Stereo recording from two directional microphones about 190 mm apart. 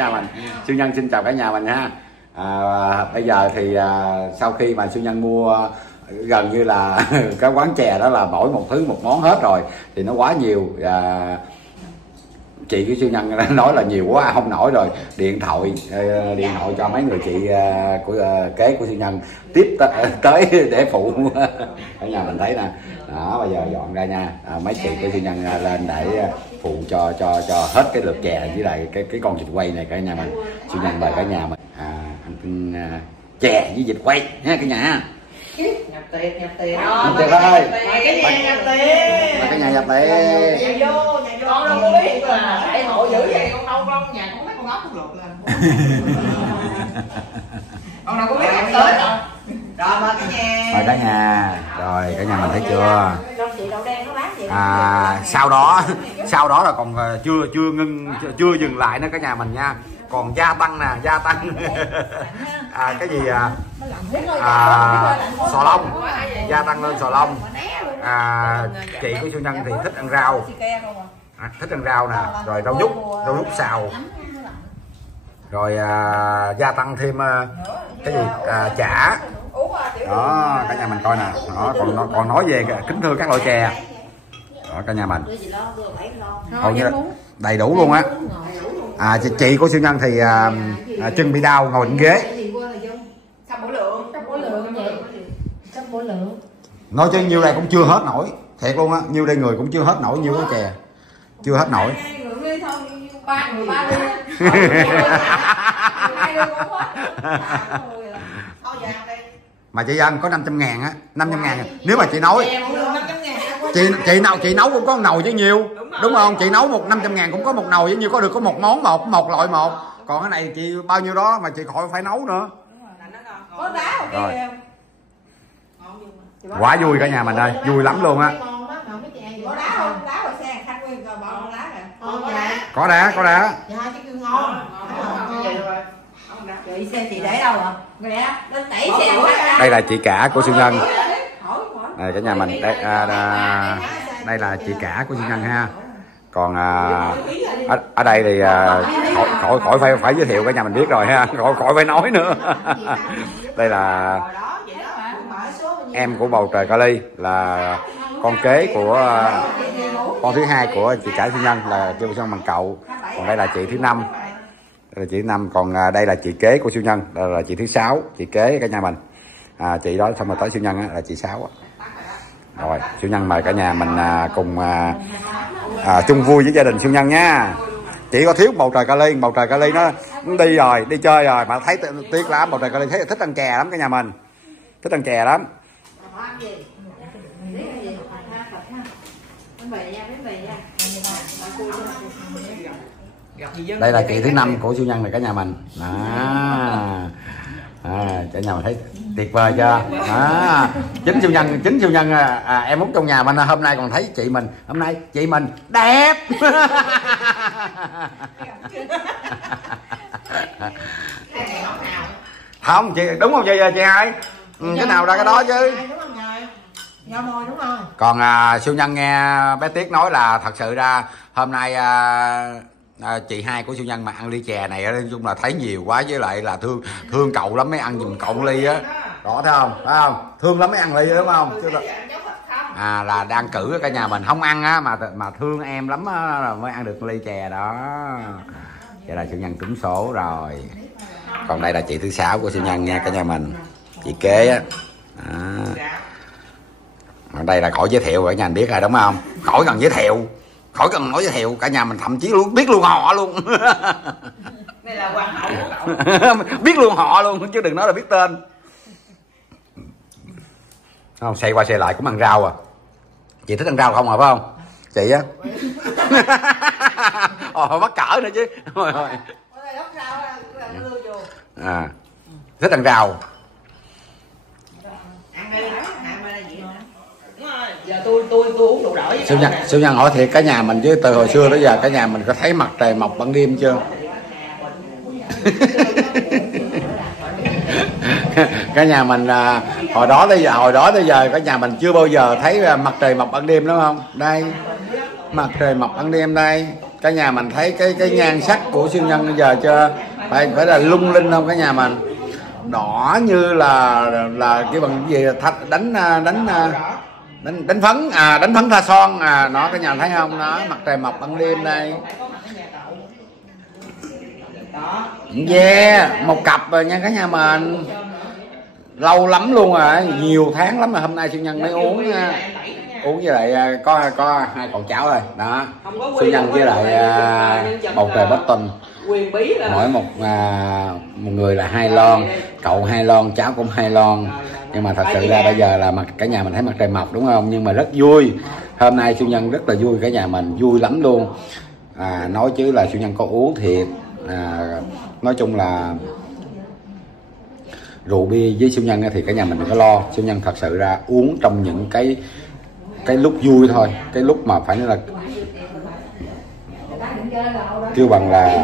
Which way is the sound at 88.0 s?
20° right (ahead or behind).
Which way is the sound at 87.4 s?
20° right (ahead or behind).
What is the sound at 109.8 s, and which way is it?
A man's voice, 20° right (ahead or behind).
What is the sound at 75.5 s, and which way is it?
A man's voice, 10° right (ahead or behind).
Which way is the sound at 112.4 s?
Centre (ahead or behind).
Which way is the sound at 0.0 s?
5° right (ahead or behind).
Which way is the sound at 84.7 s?
5° right (ahead or behind).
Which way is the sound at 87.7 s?
Centre (ahead or behind).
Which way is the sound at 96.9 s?
20° right (ahead or behind).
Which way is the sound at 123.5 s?
Centre (ahead or behind).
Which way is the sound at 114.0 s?
25° right (ahead or behind).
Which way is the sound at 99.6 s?
35° right (ahead or behind).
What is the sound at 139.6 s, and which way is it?
A man's voice, 5° right (ahead or behind).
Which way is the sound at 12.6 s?
10° right (ahead or behind).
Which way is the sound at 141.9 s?
10° right (ahead or behind).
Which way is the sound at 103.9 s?
5° right (ahead or behind).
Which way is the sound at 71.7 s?
10° right (ahead or behind).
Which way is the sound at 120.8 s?
20° right (ahead or behind).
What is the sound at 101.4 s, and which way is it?
A man's voice, 15° right (ahead or behind).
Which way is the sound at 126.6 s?
10° right (ahead or behind).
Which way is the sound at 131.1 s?
Centre (ahead or behind).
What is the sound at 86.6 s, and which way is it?
A man's voice, 10° right (ahead or behind).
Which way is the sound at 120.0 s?
25° right (ahead or behind).